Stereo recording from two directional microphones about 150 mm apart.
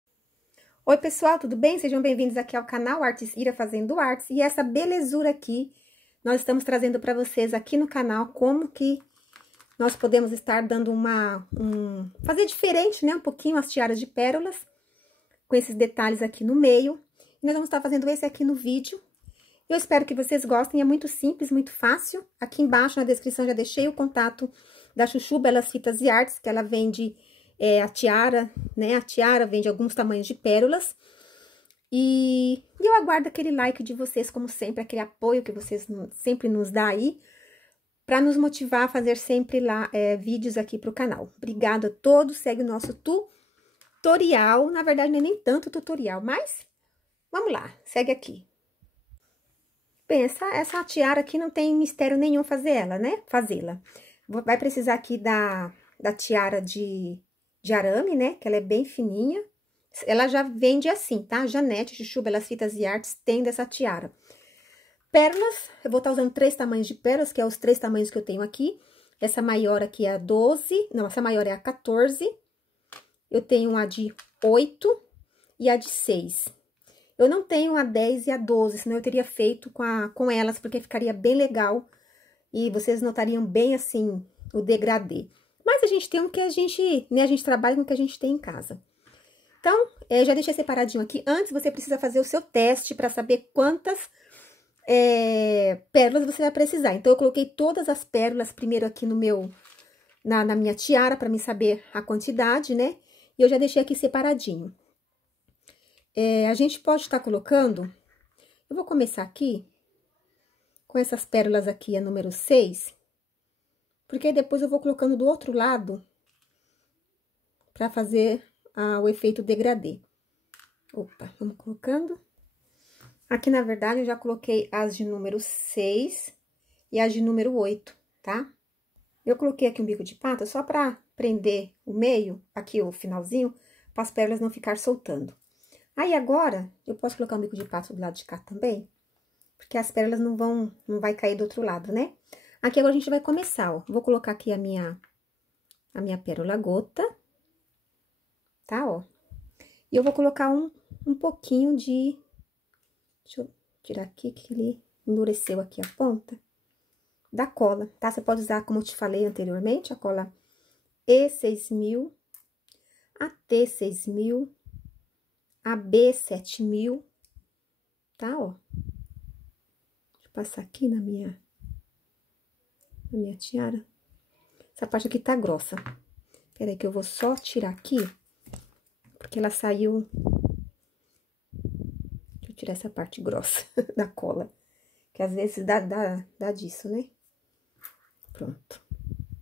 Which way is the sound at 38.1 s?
5° left (ahead or behind).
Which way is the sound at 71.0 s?
30° left (ahead or behind).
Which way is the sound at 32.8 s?
15° left (ahead or behind).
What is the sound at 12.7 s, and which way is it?
Speech, 20° left (ahead or behind).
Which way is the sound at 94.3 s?
10° left (ahead or behind).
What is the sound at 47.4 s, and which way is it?
A woman's voice, 5° left (ahead or behind).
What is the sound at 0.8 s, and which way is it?
Speech, centre (ahead or behind).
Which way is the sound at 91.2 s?
5° right (ahead or behind).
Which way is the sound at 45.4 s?
20° left (ahead or behind).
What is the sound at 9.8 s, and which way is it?
Speech, 35° left (ahead or behind).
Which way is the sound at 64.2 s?
20° left (ahead or behind).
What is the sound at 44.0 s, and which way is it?
Speech, 45° left (ahead or behind).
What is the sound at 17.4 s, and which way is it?
Speech, 35° left (ahead or behind).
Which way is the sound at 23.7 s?
30° left (ahead or behind).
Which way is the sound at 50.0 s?
10° left (ahead or behind).